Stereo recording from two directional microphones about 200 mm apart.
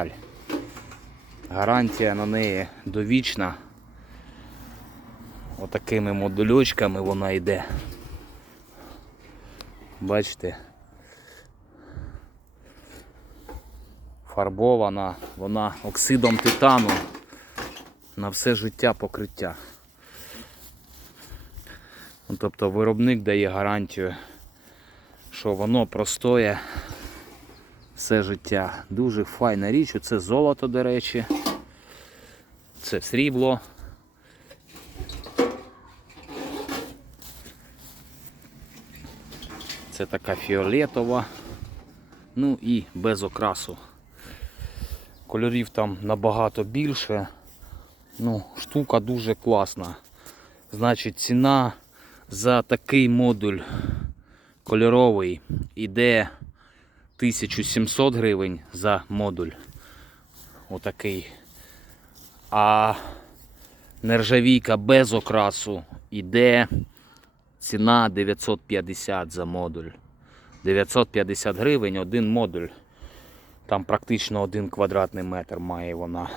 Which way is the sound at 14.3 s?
15° left (ahead or behind).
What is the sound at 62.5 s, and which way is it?
Speech, centre (ahead or behind).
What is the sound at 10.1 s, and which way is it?
Speech, 15° left (ahead or behind).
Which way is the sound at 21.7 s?
10° left (ahead or behind).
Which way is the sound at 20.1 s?
5° left (ahead or behind).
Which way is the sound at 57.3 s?
Centre (ahead or behind).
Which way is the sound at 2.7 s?
Centre (ahead or behind).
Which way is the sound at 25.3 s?
5° left (ahead or behind).